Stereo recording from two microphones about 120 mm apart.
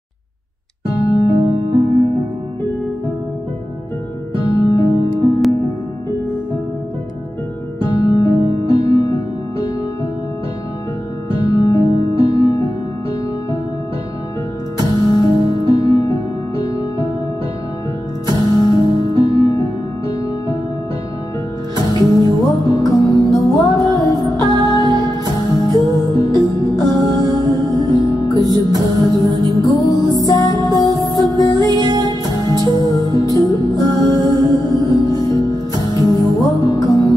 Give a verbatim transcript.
Can you walk on the water if I you and I? Cause your blood running gold and the familiar to, to love. Can you walk on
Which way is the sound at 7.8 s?
30° left (ahead or behind).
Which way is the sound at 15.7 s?
30° left (ahead or behind).